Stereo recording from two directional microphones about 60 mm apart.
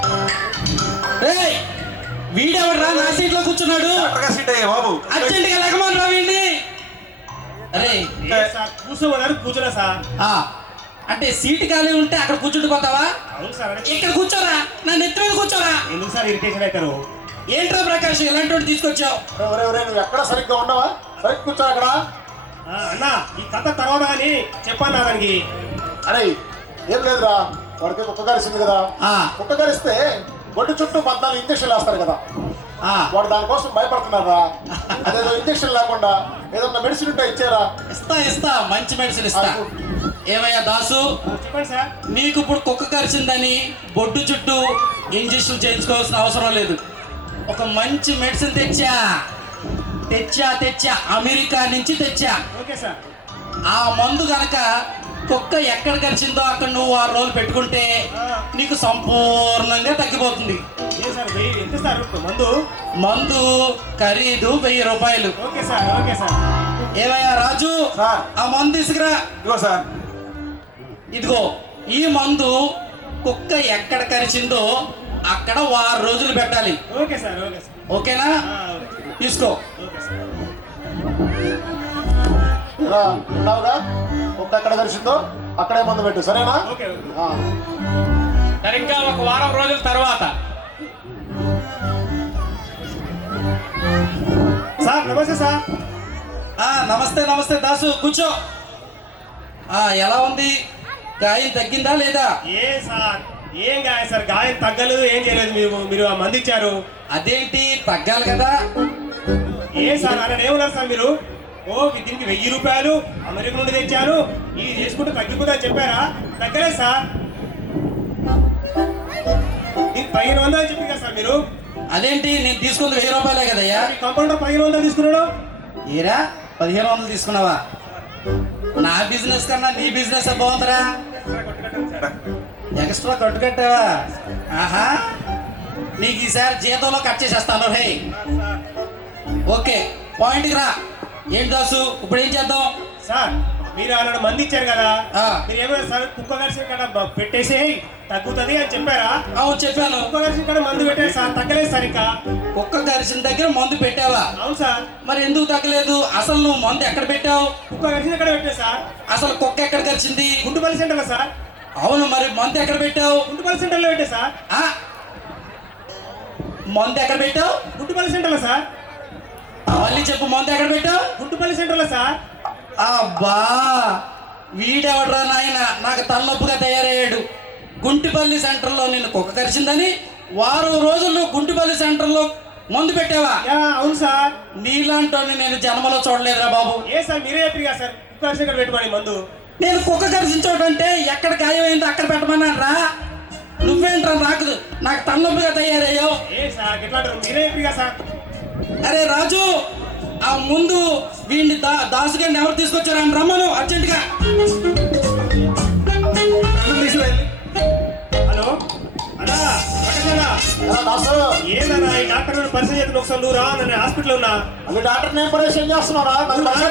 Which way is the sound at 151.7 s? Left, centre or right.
Right.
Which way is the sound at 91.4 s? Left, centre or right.
Right.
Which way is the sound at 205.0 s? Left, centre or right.
Right.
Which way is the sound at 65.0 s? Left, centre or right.
Right.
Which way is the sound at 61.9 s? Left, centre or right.
Right.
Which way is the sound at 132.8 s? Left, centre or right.
Right.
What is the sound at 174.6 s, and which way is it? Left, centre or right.
A man's voice, right.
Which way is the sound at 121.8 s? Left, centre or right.
Right.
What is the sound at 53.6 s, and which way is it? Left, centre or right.
Speech, right.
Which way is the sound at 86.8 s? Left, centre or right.
Right.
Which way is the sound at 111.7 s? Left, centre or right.
Right.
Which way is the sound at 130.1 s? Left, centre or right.
Right.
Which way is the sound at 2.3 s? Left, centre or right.
Right.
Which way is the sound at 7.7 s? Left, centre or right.
Right.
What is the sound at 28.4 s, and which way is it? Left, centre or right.
A man's voice, right.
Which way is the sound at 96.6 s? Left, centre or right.
Right.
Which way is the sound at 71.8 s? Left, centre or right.
Right.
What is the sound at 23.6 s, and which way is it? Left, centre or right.
A man's voice, right.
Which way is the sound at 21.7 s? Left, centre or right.
Right.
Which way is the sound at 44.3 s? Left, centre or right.
Right.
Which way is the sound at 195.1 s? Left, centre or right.
Right.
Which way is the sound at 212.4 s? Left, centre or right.
Right.